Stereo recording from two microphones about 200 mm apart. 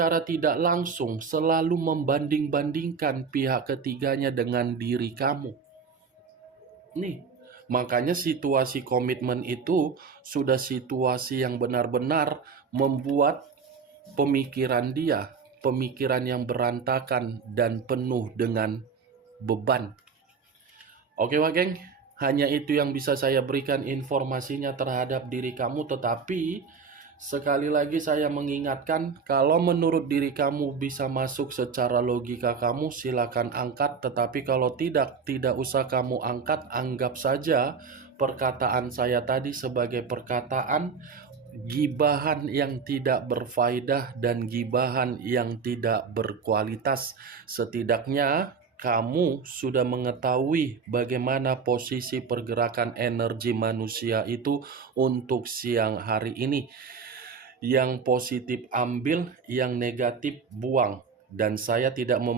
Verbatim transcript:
secara tidak langsung selalu membanding-bandingkan pihak ketiganya dengan diri kamu. Nih, makanya situasi komitmen itu sudah situasi yang benar-benar membuat pemikiran dia, pemikiran yang berantakan dan penuh dengan beban. Oke Wak geng, hanya itu yang bisa saya berikan informasinya terhadap diri kamu. Tetapi sekali lagi saya mengingatkan, kalau menurut diri kamu bisa masuk secara logika kamu, silakan angkat. Tetapi kalau tidak, tidak usah kamu angkat. Anggap saja perkataan saya tadi sebagai perkataan gibahan yang tidak berfaedah dan gibahan yang tidak berkualitas. Setidaknya kamu sudah mengetahui bagaimana posisi pergerakan energi manusia itu untuk siang hari ini. Yang positif ambil, yang negatif buang. Dan saya tidak mem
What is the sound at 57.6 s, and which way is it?
Speech, 45° right (ahead or behind).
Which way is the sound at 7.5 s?
45° right (ahead or behind).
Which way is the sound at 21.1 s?
45° right (ahead or behind).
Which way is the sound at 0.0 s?
45° right (ahead or behind).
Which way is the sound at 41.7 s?
45° right (ahead or behind).